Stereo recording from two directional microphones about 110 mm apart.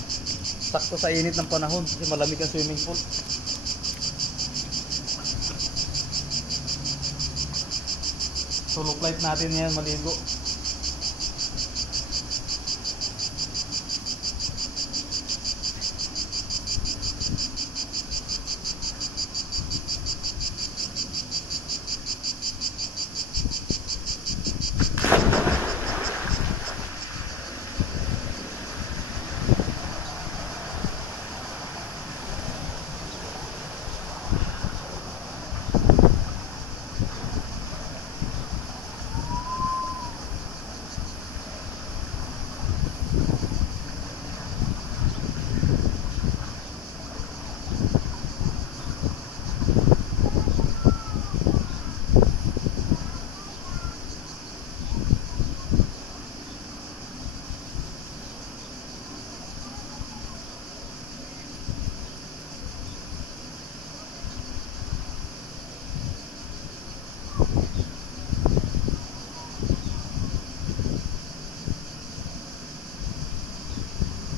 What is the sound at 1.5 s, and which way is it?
Speech, 5° left (ahead or behind).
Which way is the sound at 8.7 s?
5° left (ahead or behind).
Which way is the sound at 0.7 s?
25° right (ahead or behind).